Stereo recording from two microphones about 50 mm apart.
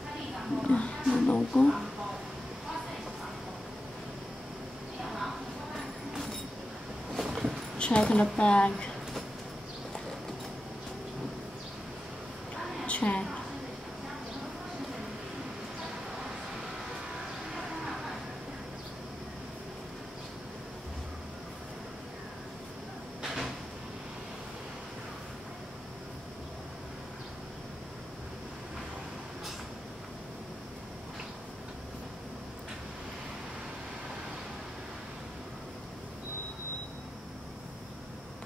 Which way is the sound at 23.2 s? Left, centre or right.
Centre.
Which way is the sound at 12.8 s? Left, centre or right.
Left.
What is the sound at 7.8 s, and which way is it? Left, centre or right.
Speech, centre.